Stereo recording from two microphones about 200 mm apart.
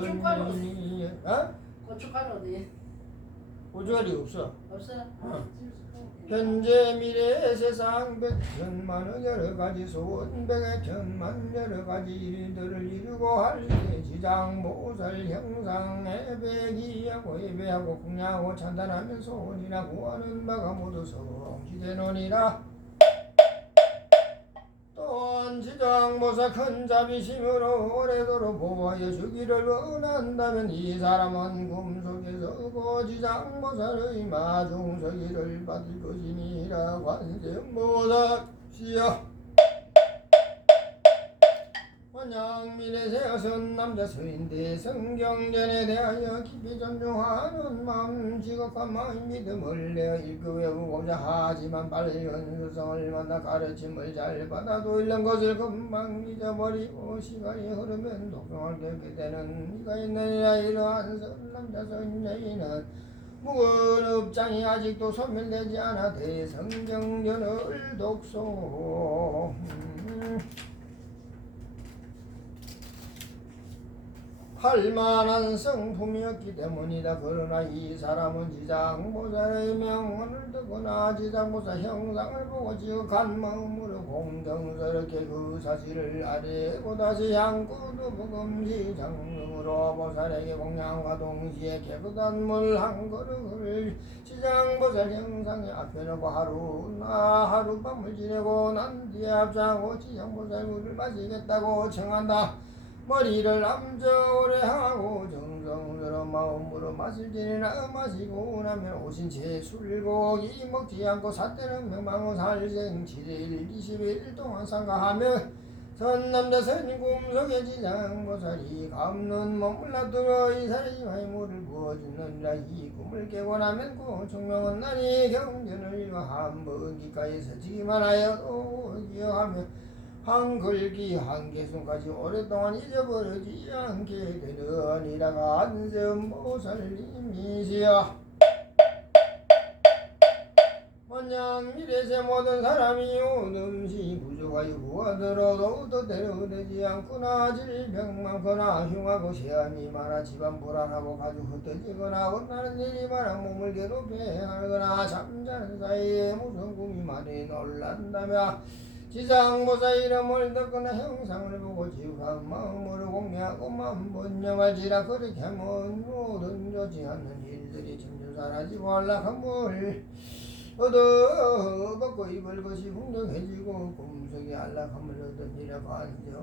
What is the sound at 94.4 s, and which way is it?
Speech, 30° left (ahead or behind).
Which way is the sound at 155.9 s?
30° left (ahead or behind).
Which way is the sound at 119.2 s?
30° left (ahead or behind).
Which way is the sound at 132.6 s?
30° left (ahead or behind).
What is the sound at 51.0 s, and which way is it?
A man's voice, 30° left (ahead or behind).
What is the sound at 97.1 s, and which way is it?
Speech, 30° left (ahead or behind).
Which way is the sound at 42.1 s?
30° left (ahead or behind).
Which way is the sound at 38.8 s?
30° left (ahead or behind).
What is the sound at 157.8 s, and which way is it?
Speech, 30° left (ahead or behind).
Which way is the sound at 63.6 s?
30° left (ahead or behind).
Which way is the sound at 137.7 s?
30° left (ahead or behind).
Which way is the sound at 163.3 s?
30° left (ahead or behind).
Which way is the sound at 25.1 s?
30° left (ahead or behind).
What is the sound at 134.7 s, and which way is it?
Speech, 30° left (ahead or behind).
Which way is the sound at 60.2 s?
30° left (ahead or behind).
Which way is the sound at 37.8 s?
30° left (ahead or behind).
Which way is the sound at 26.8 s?
30° left (ahead or behind).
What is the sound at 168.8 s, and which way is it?
Speech, 30° left (ahead or behind).